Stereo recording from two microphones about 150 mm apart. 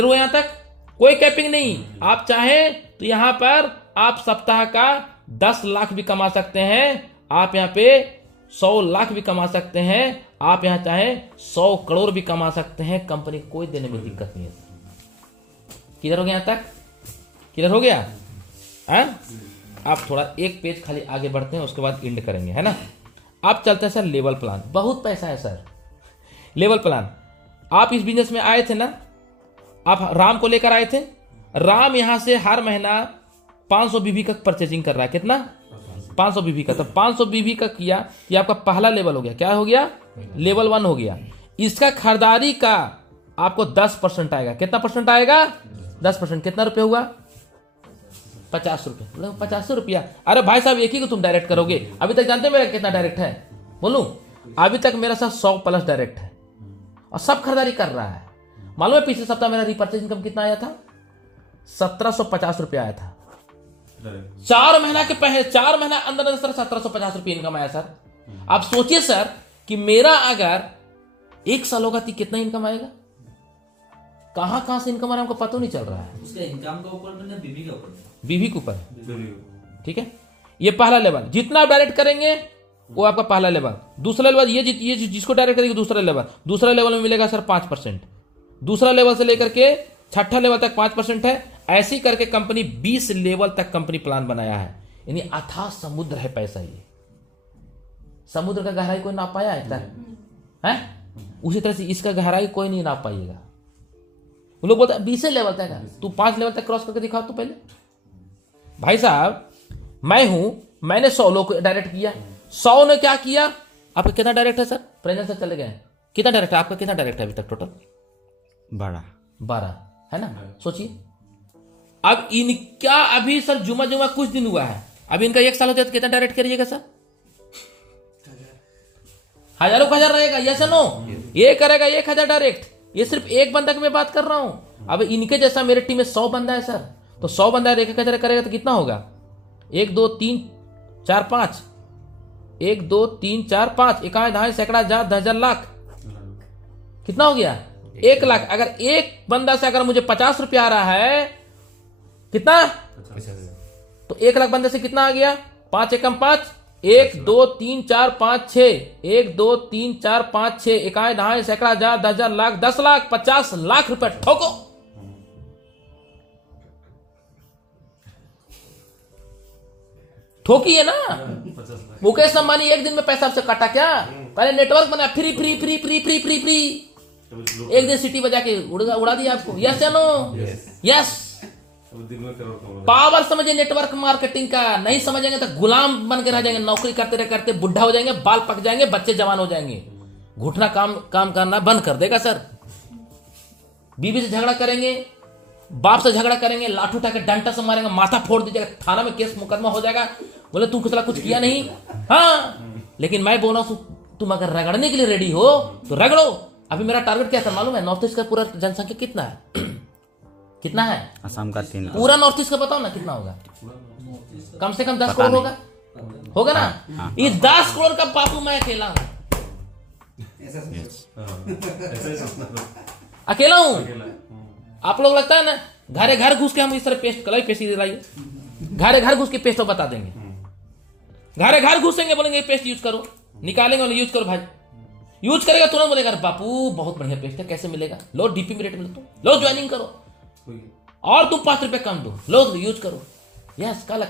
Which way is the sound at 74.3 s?
30° left (ahead or behind).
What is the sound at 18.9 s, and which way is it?
Speech, 65° left (ahead or behind).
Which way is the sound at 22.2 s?
50° left (ahead or behind).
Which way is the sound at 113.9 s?
45° left (ahead or behind).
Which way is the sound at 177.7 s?
30° left (ahead or behind).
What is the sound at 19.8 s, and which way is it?
Speech, 55° left (ahead or behind).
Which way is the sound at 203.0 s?
45° left (ahead or behind).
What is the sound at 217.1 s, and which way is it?
Speech, 45° left (ahead or behind).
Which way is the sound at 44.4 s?
35° left (ahead or behind).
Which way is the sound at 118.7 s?
Centre (ahead or behind).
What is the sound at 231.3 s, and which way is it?
A man's voice, 50° left (ahead or behind).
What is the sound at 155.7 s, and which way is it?
Speech, 30° left (ahead or behind).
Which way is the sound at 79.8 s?
40° left (ahead or behind).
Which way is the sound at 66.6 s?
35° left (ahead or behind).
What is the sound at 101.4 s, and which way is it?
A woman's voice, 40° left (ahead or behind).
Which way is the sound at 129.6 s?
40° left (ahead or behind).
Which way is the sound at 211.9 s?
30° left (ahead or behind).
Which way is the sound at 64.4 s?
35° left (ahead or behind).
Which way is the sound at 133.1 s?
35° left (ahead or behind).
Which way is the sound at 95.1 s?
35° left (ahead or behind).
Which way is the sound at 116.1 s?
40° left (ahead or behind).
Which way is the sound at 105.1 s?
25° left (ahead or behind).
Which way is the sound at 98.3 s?
25° left (ahead or behind).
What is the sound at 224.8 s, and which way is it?
A man's voice, 40° left (ahead or behind).